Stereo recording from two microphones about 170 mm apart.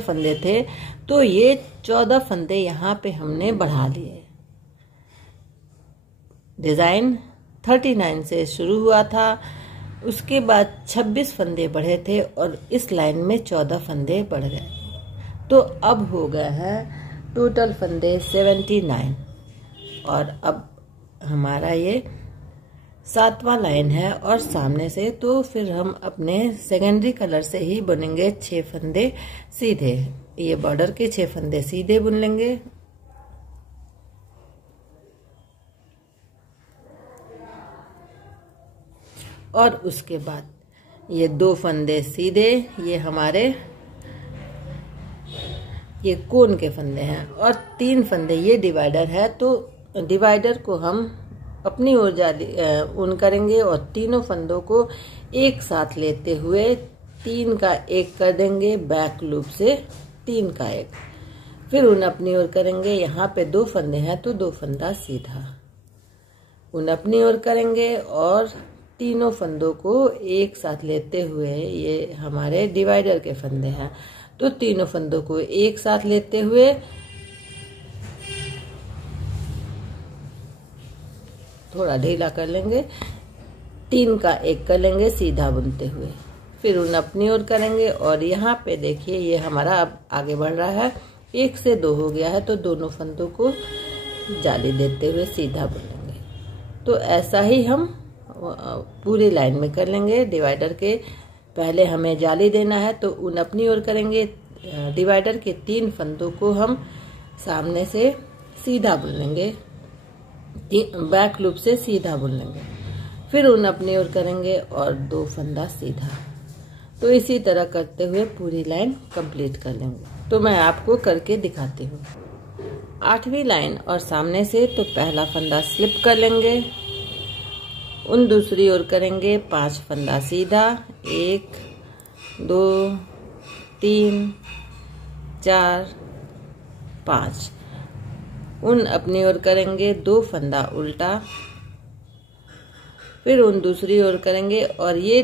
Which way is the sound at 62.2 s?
35° right (ahead or behind).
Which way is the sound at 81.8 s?
30° right (ahead or behind).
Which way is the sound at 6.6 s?
40° right (ahead or behind).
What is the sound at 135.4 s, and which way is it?
Speech, 35° right (ahead or behind).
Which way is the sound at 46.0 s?
50° right (ahead or behind).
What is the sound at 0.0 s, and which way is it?
A woman's voice, 40° right (ahead or behind).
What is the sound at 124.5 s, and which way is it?
Speech, 35° right (ahead or behind).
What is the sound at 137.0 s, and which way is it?
Speech, 35° right (ahead or behind).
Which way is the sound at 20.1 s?
40° right (ahead or behind).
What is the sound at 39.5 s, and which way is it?
Speech, 45° right (ahead or behind).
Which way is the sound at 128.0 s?
25° right (ahead or behind).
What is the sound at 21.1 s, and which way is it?
A woman's voice, 45° right (ahead or behind).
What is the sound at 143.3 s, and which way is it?
Speech, 35° right (ahead or behind).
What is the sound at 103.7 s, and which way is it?
A woman's voice, 30° right (ahead or behind).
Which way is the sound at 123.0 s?
35° right (ahead or behind).